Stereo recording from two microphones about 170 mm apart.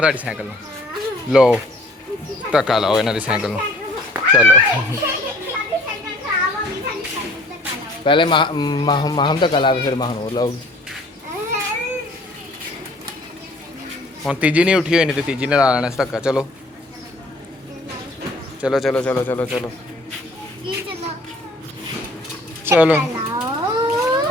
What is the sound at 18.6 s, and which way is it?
Speech, 5° right (ahead or behind).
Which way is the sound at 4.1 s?
10° right (ahead or behind).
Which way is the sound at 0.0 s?
5° right (ahead or behind).